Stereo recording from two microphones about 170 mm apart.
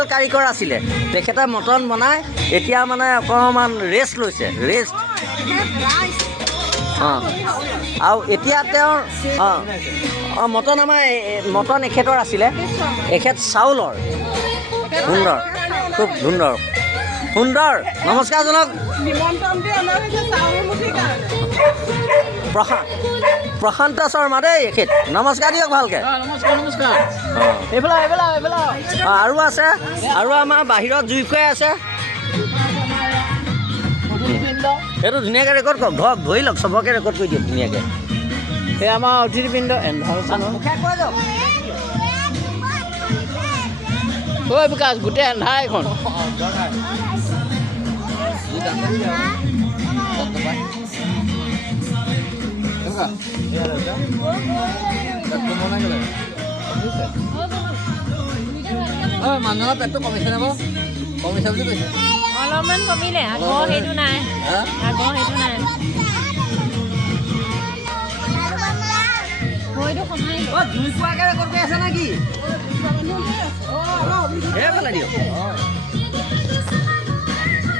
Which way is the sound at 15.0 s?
15° right (ahead or behind).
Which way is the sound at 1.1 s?
25° right (ahead or behind).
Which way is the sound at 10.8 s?
40° right (ahead or behind).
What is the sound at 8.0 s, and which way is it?
Speech, 20° right (ahead or behind).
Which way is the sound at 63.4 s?
10° right (ahead or behind).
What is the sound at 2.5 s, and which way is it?
A man's voice, 10° right (ahead or behind).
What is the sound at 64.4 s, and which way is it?
Speech, 15° right (ahead or behind).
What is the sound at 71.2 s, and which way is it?
Speech, 10° right (ahead or behind).